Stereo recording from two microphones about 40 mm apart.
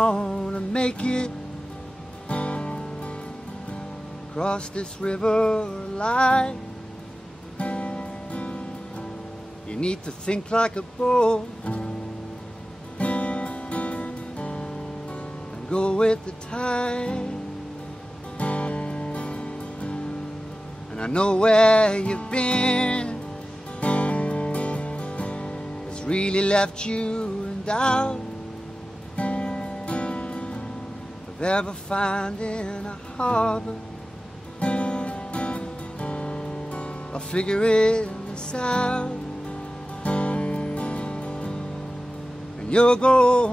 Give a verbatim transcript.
gonna make it across this river alive. You need to think like a boat and go with the tide. And I know where you've been has really left you in doubt of ever finding a harbor or figuring this out. And you'll go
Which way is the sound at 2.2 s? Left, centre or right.
Left.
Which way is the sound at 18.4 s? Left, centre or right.
Left.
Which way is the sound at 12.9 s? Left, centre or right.
Left.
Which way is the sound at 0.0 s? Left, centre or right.
Left.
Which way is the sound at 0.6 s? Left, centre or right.
Left.